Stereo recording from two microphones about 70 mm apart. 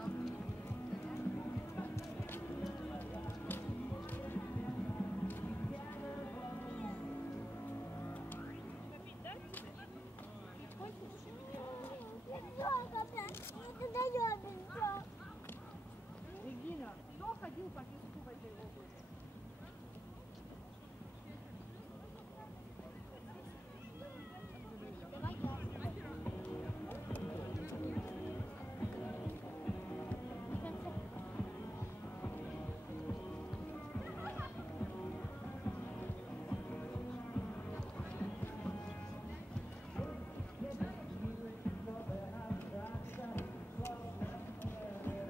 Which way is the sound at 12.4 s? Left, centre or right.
Left.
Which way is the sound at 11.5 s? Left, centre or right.
Left.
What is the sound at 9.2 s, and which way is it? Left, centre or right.
Whip, left.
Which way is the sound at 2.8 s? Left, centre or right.
Left.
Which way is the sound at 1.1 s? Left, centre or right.
Left.